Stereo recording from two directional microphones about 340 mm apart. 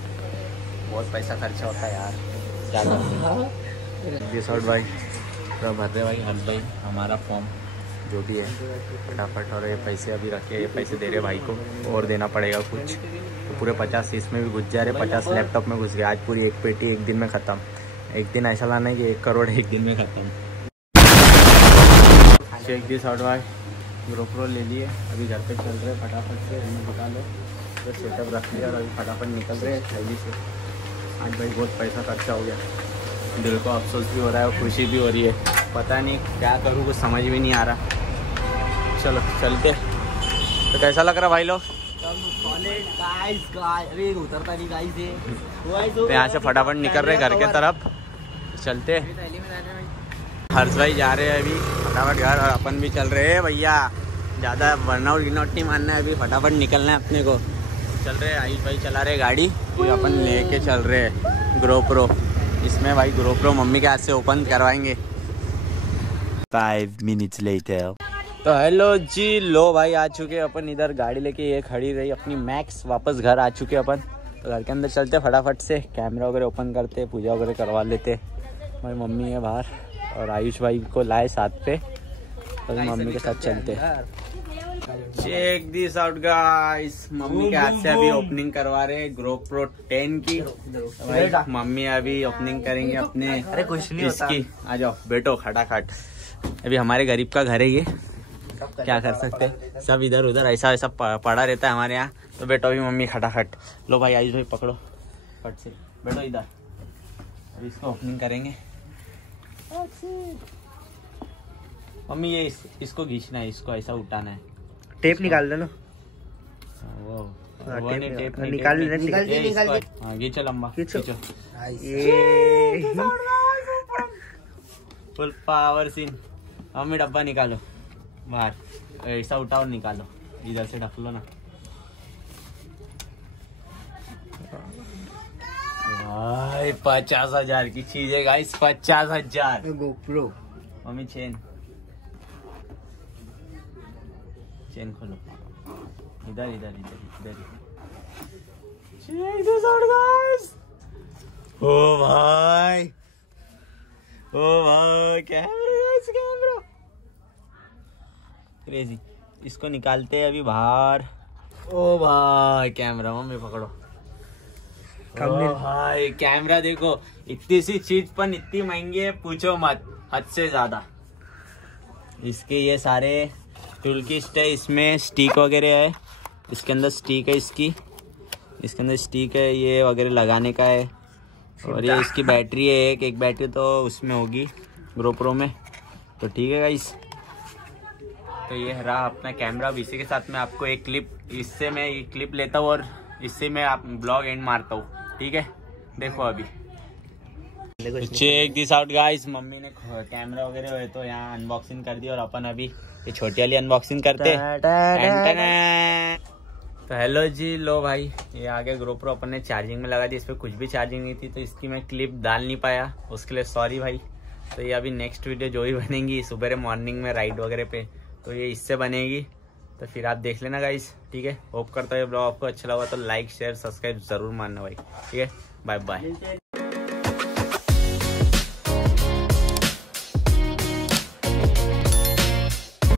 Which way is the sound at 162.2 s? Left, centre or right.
Centre.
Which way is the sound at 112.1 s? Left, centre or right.
Centre.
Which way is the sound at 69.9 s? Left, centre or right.
Centre.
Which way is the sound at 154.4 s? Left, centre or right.
Left.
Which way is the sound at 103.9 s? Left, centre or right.
Left.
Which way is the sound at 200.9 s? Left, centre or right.
Centre.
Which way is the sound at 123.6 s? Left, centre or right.
Centre.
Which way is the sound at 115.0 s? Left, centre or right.
Centre.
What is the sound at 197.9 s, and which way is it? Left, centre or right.
A man's voice, centre.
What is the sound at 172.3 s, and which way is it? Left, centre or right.
Speech, centre.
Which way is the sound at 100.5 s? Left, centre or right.
Centre.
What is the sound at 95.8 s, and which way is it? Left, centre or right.
Speech, centre.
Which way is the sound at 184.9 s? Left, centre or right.
Centre.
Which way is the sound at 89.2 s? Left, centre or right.
Centre.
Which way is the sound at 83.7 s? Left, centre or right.
Left.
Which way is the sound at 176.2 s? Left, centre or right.
Centre.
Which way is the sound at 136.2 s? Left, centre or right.
Centre.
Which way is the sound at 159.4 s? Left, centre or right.
Left.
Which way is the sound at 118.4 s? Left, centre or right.
Centre.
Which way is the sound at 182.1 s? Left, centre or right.
Centre.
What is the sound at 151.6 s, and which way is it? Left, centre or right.
Speech, left.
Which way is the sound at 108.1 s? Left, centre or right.
Centre.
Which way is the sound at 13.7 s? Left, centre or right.
Centre.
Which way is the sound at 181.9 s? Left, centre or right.
Centre.